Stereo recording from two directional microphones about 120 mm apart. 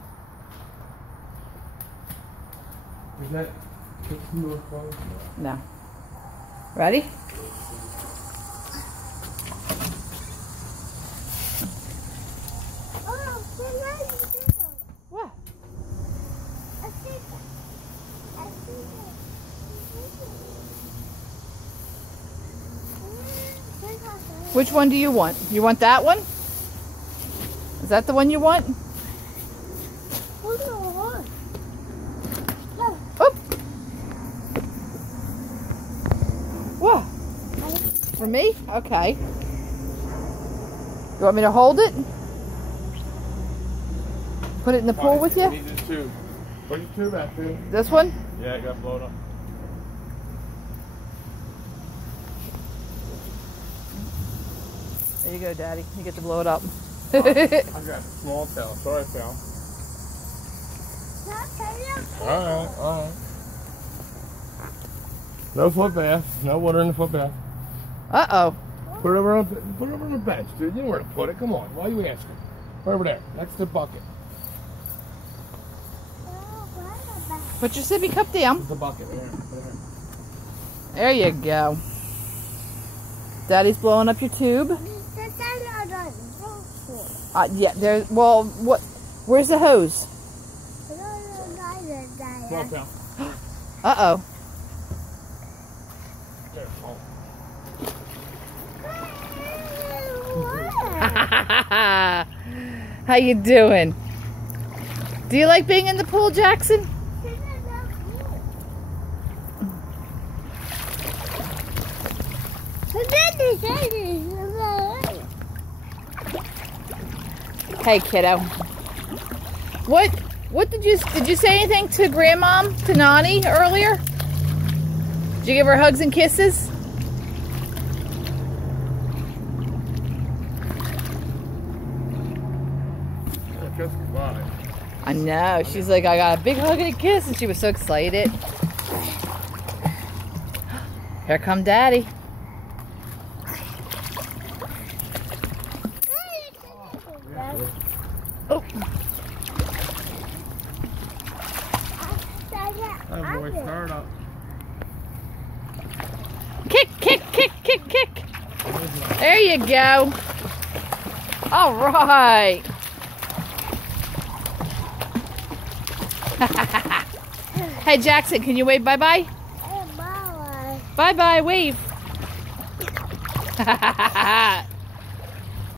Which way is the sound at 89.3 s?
20° right (ahead or behind).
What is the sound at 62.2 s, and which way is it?
Speech, 20° right (ahead or behind).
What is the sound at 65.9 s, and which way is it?
Speech, 50° right (ahead or behind).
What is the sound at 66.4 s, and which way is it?
Speech, 60° right (ahead or behind).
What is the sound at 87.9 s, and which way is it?
Speech, 5° right (ahead or behind).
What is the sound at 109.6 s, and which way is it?
Music, 40° left (ahead or behind).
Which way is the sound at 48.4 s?
20° left (ahead or behind).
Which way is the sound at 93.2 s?
10° right (ahead or behind).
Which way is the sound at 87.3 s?
40° right (ahead or behind).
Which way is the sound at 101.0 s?
10° left (ahead or behind).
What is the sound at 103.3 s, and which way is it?
Speech, centre (ahead or behind).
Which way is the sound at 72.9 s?
55° right (ahead or behind).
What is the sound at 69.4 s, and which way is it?
Speech, 25° right (ahead or behind).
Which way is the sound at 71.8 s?
40° right (ahead or behind).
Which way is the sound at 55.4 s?
20° left (ahead or behind).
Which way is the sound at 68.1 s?
Centre (ahead or behind).